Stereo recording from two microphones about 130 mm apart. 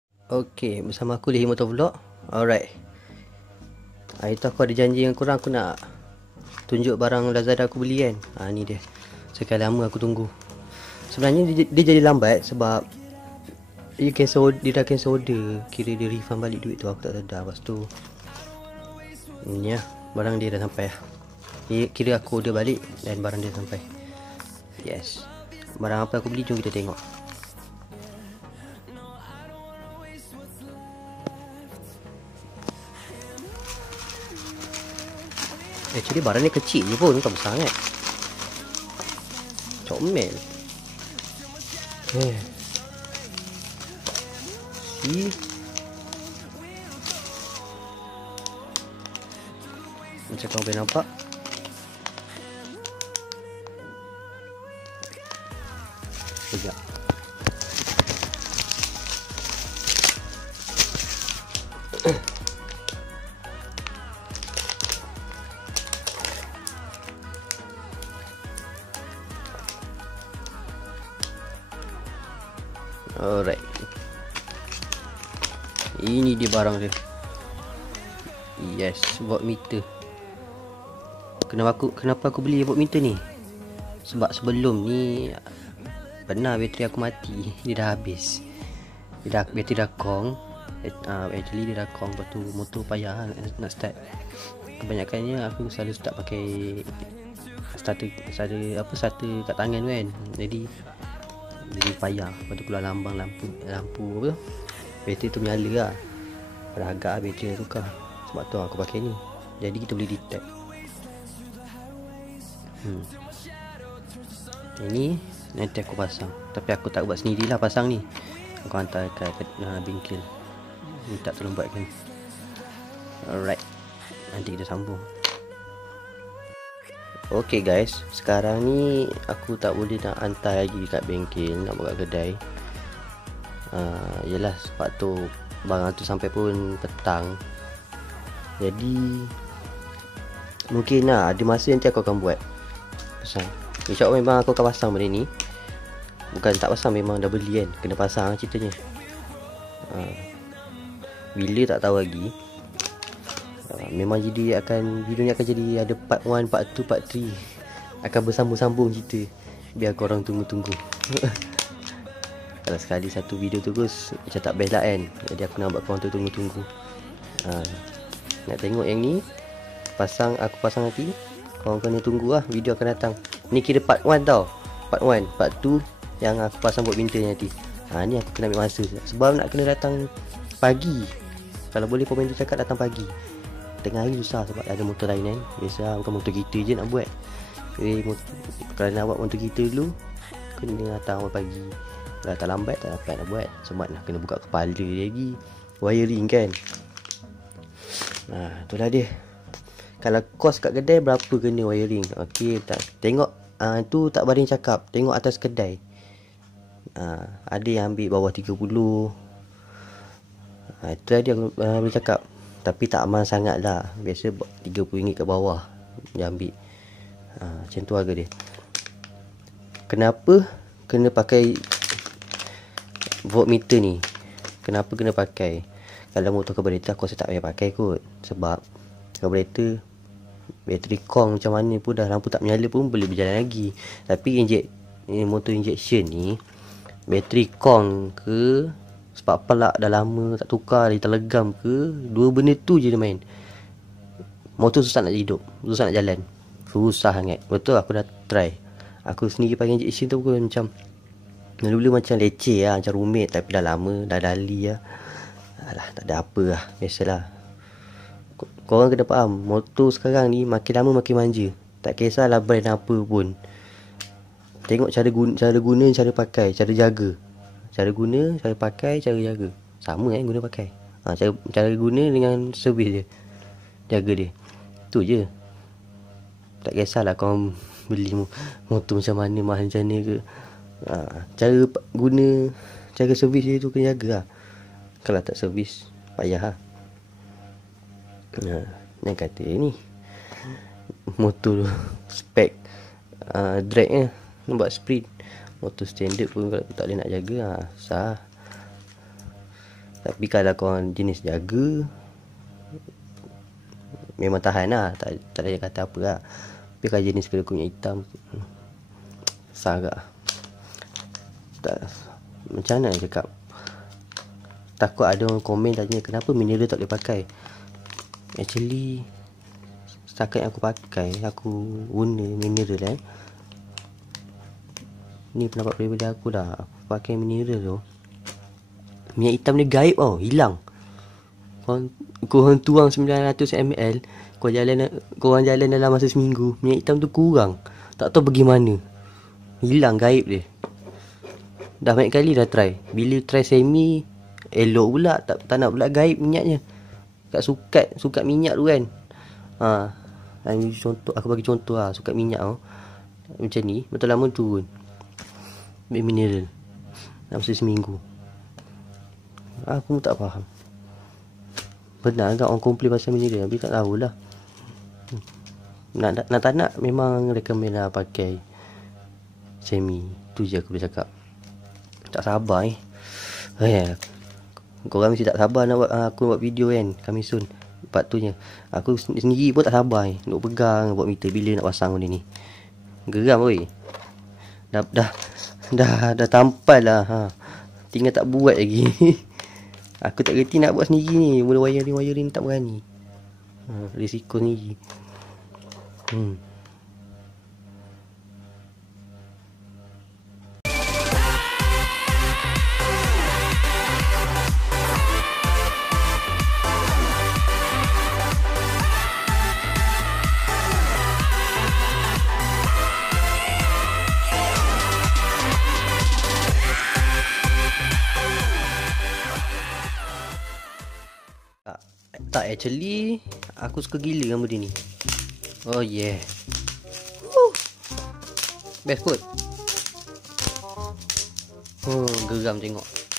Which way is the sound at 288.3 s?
15° left (ahead or behind).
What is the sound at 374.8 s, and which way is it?
Speech, 5° left (ahead or behind).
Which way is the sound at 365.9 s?
5° left (ahead or behind).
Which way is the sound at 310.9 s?
40° left (ahead or behind).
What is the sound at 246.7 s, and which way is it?
Speech, 20° right (ahead or behind).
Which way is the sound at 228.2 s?
20° left (ahead or behind).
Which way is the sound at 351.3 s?
Centre (ahead or behind).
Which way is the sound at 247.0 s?
Centre (ahead or behind).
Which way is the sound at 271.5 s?
Centre (ahead or behind).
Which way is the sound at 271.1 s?
10° left (ahead or behind).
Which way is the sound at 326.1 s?
10° left (ahead or behind).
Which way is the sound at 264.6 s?
10° left (ahead or behind).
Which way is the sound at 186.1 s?
Centre (ahead or behind).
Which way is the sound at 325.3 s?
25° left (ahead or behind).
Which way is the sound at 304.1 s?
15° left (ahead or behind).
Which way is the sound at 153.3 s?
Centre (ahead or behind).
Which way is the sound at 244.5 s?
15° left (ahead or behind).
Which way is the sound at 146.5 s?
5° left (ahead or behind).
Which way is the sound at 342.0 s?
Centre (ahead or behind).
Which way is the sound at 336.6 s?
5° right (ahead or behind).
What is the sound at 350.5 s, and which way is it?
Speech, 20° right (ahead or behind).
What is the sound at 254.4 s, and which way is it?
Speech, 20° left (ahead or behind).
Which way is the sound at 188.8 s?
15° left (ahead or behind).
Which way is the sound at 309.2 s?
10° left (ahead or behind).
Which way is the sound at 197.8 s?
Centre (ahead or behind).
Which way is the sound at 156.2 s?
5° left (ahead or behind).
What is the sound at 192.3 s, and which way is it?
Speech, 15° left (ahead or behind).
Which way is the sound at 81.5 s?
5° right (ahead or behind).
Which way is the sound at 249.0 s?
10° left (ahead or behind).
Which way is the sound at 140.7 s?
15° left (ahead or behind).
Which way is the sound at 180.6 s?
5° left (ahead or behind).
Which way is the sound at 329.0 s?
10° left (ahead or behind).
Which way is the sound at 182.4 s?
15° left (ahead or behind).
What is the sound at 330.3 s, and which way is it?
Speech, 5° right (ahead or behind).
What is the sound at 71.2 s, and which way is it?
Music, 5° right (ahead or behind).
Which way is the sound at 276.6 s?
Centre (ahead or behind).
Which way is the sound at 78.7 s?
5° right (ahead or behind).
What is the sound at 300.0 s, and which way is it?
Speech, 10° left (ahead or behind).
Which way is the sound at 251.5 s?
5° left (ahead or behind).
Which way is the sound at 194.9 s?
Centre (ahead or behind).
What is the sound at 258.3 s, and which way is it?
Speech, 15° left (ahead or behind).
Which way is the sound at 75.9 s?
5° right (ahead or behind).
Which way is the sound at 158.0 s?
15° left (ahead or behind).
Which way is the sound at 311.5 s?
20° left (ahead or behind).